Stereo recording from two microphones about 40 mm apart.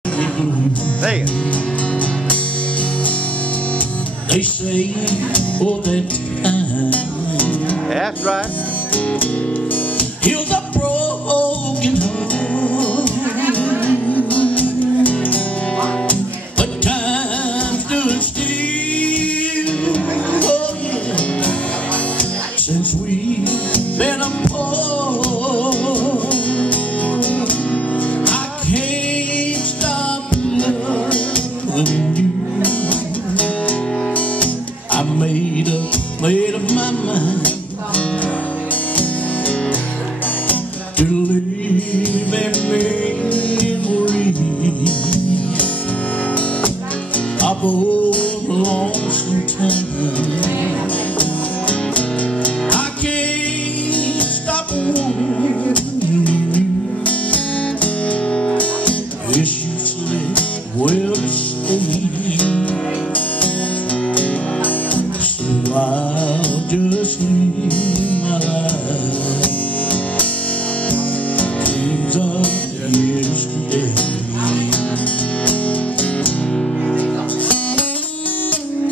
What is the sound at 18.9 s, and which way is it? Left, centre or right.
Music, left.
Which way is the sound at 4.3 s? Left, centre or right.
Left.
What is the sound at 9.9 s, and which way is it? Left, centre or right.
Music, left.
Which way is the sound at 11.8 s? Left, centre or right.
Left.